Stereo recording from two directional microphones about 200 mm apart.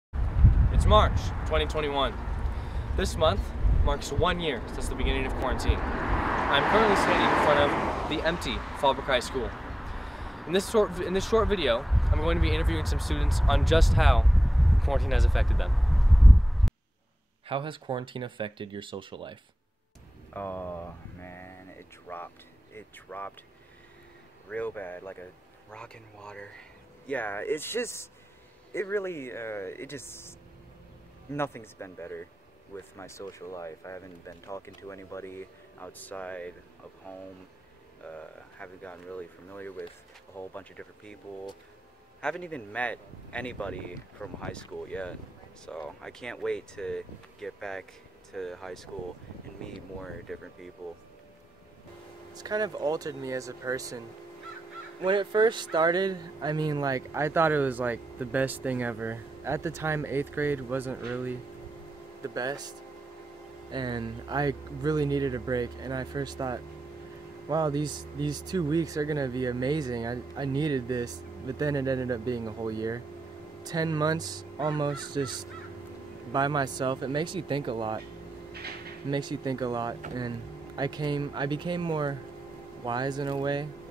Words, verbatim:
It's March twenty twenty-one. This month marks one year since the beginning of quarantine. I'm currently standing in front of the empty Fallbrook High School. In this short, in this short video, I'm going to be interviewing some students on just how quarantine has affected them. How has quarantine affected your social life? Oh man, it dropped. It dropped real bad, like a rock in water. Yeah, it's just, it really, uh, it just, nothing's been better with my social life. I haven't been talking to anybody outside of home. Uh, haven't gotten really familiar with a whole bunch of different people. Haven't even met anybody from high school yet. So I can't wait to get back to high school and meet more different people. It's kind of altered me as a person. When it first started, I mean, like, I thought it was like the best thing ever. At the time, eighth grade wasn't really the best, and I really needed a break. And I first thought, wow, these these two weeks are gonna be amazing. I I needed this, but then it ended up being a whole year, ten months almost just by myself. It makes you think a lot. It makes you think a lot, and I came I became more wise in a way.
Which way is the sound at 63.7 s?
20° right (ahead or behind).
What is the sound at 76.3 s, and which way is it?
Speech, 20° right (ahead or behind).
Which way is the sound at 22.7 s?
10° left (ahead or behind).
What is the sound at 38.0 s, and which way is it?
Speech, 5° left (ahead or behind).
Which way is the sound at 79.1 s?
20° right (ahead or behind).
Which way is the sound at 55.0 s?
25° right (ahead or behind).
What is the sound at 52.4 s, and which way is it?
Speech, 20° right (ahead or behind).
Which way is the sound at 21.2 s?
10° left (ahead or behind).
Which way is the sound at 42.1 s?
5° left (ahead or behind).